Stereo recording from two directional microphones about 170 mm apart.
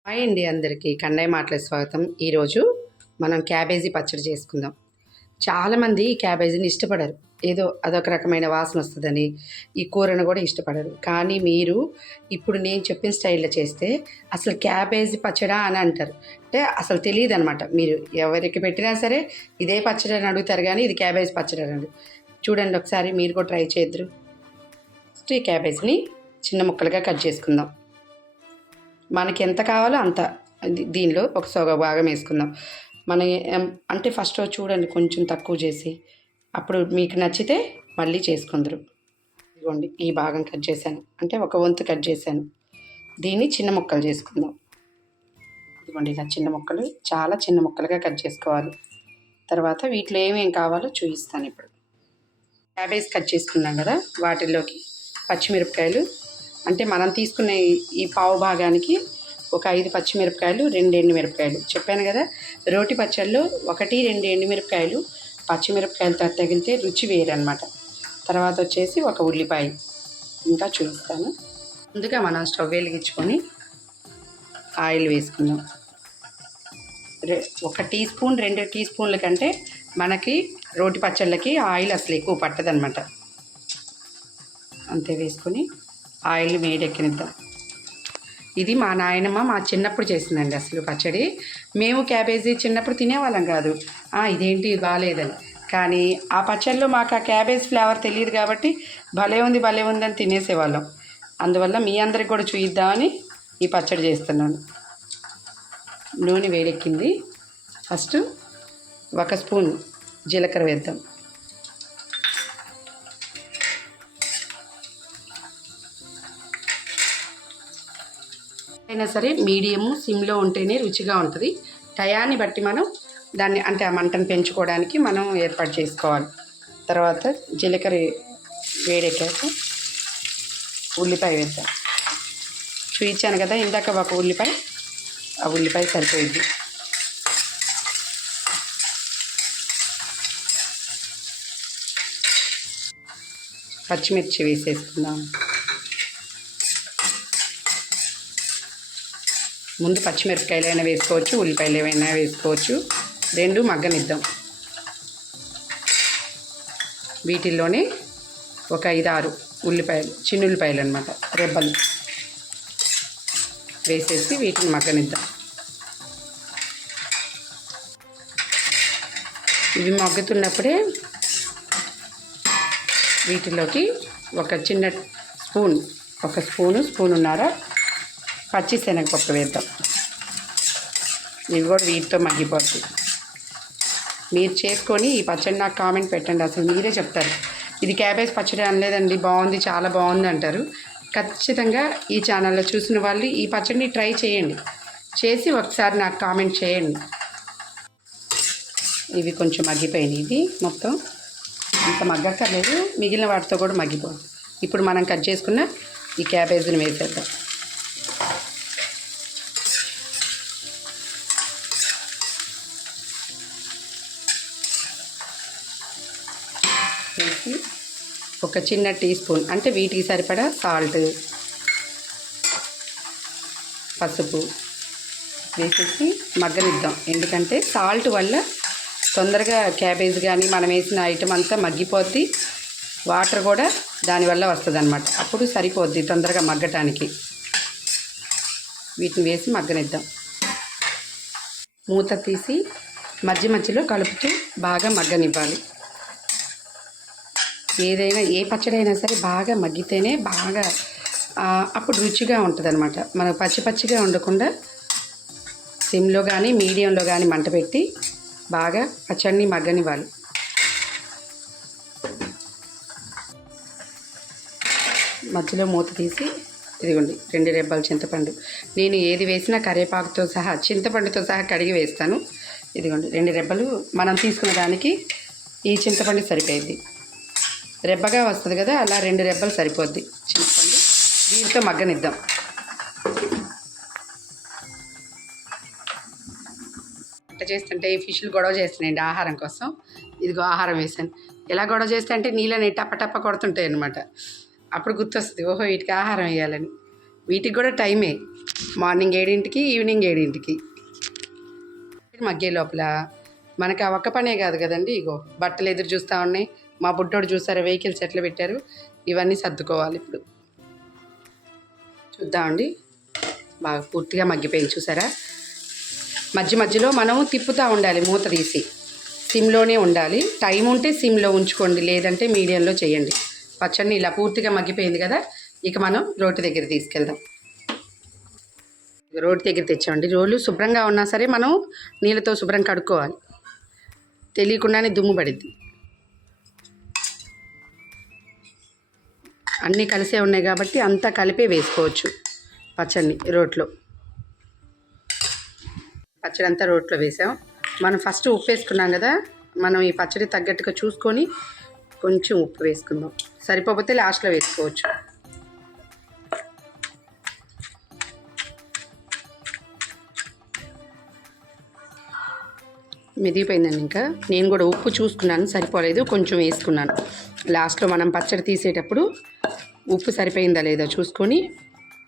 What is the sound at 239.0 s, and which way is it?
Speech, centre (ahead or behind).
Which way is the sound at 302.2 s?
Centre (ahead or behind).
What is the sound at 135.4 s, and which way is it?
Speech, 10° left (ahead or behind).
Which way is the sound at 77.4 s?
5° left (ahead or behind).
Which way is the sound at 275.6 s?
5° right (ahead or behind).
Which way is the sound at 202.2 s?
20° left (ahead or behind).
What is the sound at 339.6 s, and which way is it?
Speech, 5° left (ahead or behind).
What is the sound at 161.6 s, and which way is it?
Cutlery, 15° left (ahead or behind).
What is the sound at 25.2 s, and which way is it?
Speech, centre (ahead or behind).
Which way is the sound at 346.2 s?
10° left (ahead or behind).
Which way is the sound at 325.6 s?
Centre (ahead or behind).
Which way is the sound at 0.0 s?
10° left (ahead or behind).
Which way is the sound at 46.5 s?
10° right (ahead or behind).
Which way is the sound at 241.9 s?
5° left (ahead or behind).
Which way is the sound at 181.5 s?
5° left (ahead or behind).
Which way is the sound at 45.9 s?
5° left (ahead or behind).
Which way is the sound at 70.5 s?
Centre (ahead or behind).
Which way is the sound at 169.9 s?
Centre (ahead or behind).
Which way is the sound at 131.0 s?
15° left (ahead or behind).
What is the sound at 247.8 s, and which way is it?
Speech, 5° left (ahead or behind).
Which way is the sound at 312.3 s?
5° left (ahead or behind).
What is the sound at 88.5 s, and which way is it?
Speech, 5° left (ahead or behind).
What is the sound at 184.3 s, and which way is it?
Speech, centre (ahead or behind).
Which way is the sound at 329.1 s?
Centre (ahead or behind).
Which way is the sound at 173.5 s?
5° left (ahead or behind).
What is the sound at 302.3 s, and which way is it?
Speech, 5° right (ahead or behind).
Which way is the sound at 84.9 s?
Centre (ahead or behind).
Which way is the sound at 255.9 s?
Centre (ahead or behind).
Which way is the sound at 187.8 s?
Centre (ahead or behind).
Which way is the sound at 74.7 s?
Centre (ahead or behind).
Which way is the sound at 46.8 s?
Centre (ahead or behind).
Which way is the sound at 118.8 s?
Centre (ahead or behind).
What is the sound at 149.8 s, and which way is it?
Speech, centre (ahead or behind).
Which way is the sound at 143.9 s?
Centre (ahead or behind).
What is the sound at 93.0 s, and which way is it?
Speech, 5° left (ahead or behind).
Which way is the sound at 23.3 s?
5° left (ahead or behind).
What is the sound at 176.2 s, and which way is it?
Speech, 5° left (ahead or behind).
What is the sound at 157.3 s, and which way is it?
Speech, centre (ahead or behind).